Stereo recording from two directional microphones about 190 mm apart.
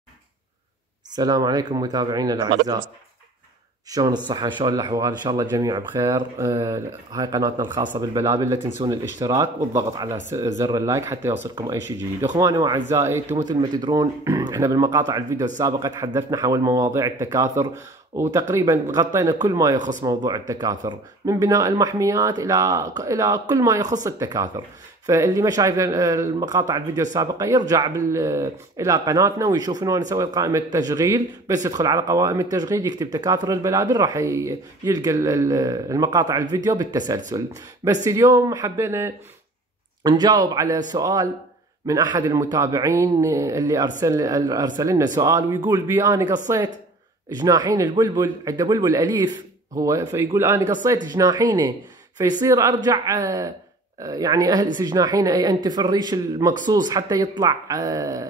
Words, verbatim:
السلام عليكم متابعينا الاعزاء، شلون الصحة؟ شلون الاحوال؟ ان شاء الله الجميع بخير. آه هاي قناتنا الخاصة بالبلابل، لا تنسون الاشتراك والضغط على زر اللايك حتى يوصلكم اي شيء جديد. اخواني واعزائي، انتم مثل ما تدرون احنا بالمقاطع الفيديو السابقة تحدثنا حول مواضيع التكاثر، وتقريبا غطينا كل ما يخص موضوع التكاثر من بناء المحميات الى الى كل ما يخص التكاثر. فاللي ما شايف المقاطع الفيديو السابقه يرجع بال الى قناتنا ويشوف شنو نسوي قائمه تشغيل، بس يدخل على قوائم التشغيل يكتب تكاثر البلابل راح يلقى المقاطع الفيديو بالتسلسل. بس اليوم حبينا نجاوب على سؤال من احد المتابعين اللي ارسل ارسل لنا سؤال ويقول بي انا قصيت جناحين البلبل، عنده بلبل اليف هو، فيقول انا قصيت جناحينه فيصير ارجع يعني اهلس جناحينه اي انتف الريش المقصوص حتى يطلع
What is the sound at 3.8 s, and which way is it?
Speech, 20° right (ahead or behind).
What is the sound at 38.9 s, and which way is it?
Speech, 15° right (ahead or behind).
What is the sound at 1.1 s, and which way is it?
Speech, 20° right (ahead or behind).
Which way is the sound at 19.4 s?
20° right (ahead or behind).